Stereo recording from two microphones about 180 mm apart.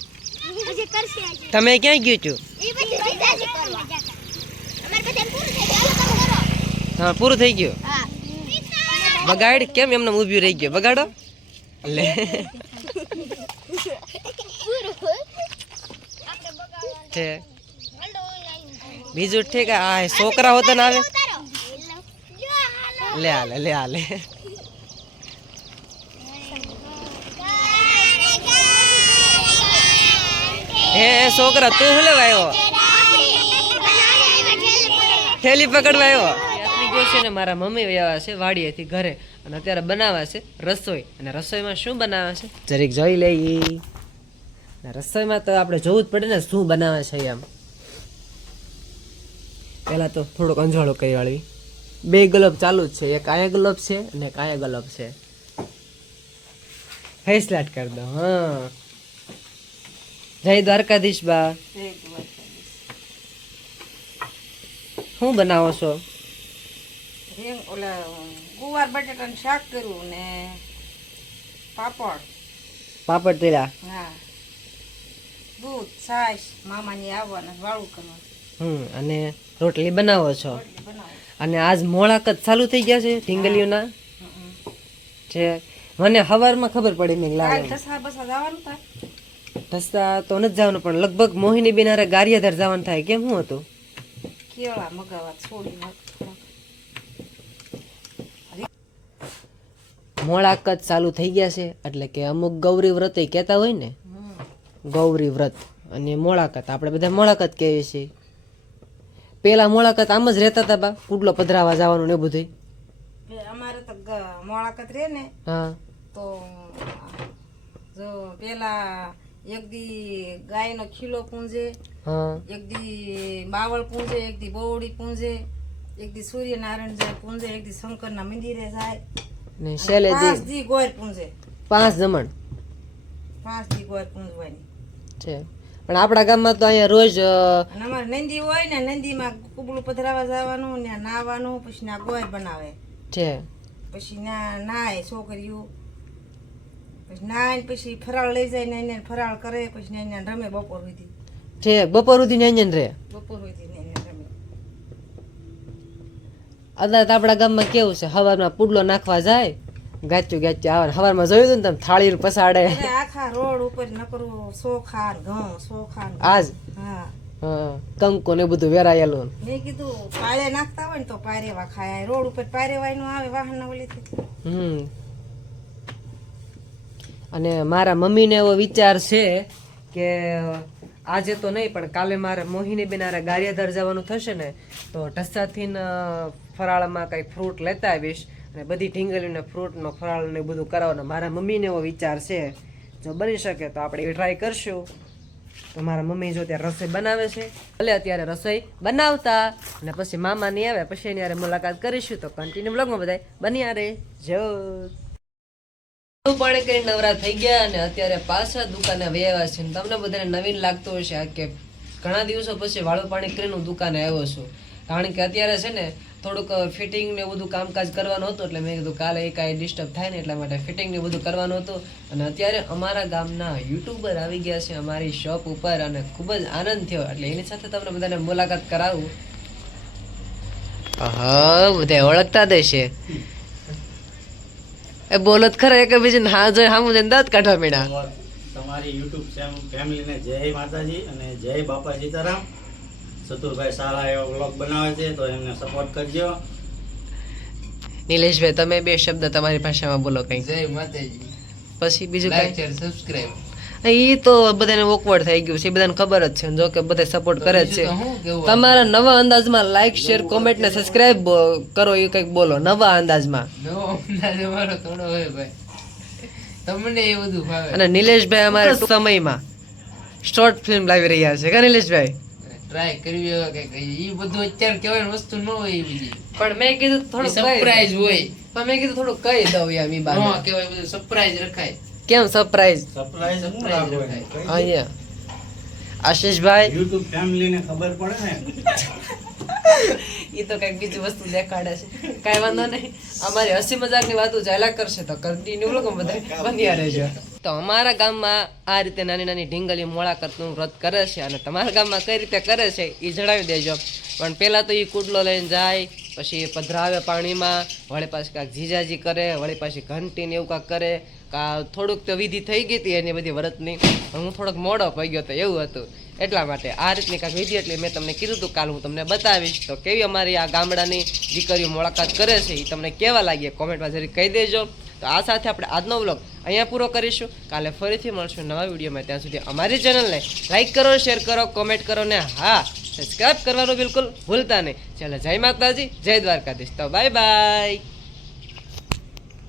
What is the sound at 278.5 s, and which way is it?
Speech, centre (ahead or behind).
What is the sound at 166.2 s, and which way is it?
Speech, 20° left (ahead or behind).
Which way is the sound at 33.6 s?
20° right (ahead or behind).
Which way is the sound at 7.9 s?
15° right (ahead or behind).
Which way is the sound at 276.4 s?
5° right (ahead or behind).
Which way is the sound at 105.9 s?
35° left (ahead or behind).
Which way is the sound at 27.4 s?
45° left (ahead or behind).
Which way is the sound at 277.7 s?
60° right (ahead or behind).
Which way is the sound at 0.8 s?
25° right (ahead or behind).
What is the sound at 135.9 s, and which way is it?
Speech, 20° left (ahead or behind).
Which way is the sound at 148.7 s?
10° left (ahead or behind).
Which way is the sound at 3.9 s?
65° left (ahead or behind).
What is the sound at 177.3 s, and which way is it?
Speech, 20° left (ahead or behind).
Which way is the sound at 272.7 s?
5° right (ahead or behind).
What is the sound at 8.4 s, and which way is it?
Children playing, 65° left (ahead or behind).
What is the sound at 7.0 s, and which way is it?
Speech, centre (ahead or behind).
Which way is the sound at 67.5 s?
5° left (ahead or behind).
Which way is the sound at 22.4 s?
40° left (ahead or behind).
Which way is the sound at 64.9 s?
Centre (ahead or behind).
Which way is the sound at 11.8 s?
Centre (ahead or behind).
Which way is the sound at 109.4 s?
15° left (ahead or behind).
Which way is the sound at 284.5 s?
25° right (ahead or behind).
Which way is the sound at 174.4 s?
25° left (ahead or behind).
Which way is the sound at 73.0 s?
Centre (ahead or behind).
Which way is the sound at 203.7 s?
Centre (ahead or behind).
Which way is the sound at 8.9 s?
45° left (ahead or behind).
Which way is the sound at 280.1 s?
20° right (ahead or behind).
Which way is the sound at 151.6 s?
15° left (ahead or behind).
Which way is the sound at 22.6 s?
40° left (ahead or behind).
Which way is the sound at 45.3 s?
30° right (ahead or behind).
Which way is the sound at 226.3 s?
Centre (ahead or behind).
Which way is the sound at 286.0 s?
10° right (ahead or behind).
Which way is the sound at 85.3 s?
5° right (ahead or behind).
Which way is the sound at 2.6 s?
50° right (ahead or behind).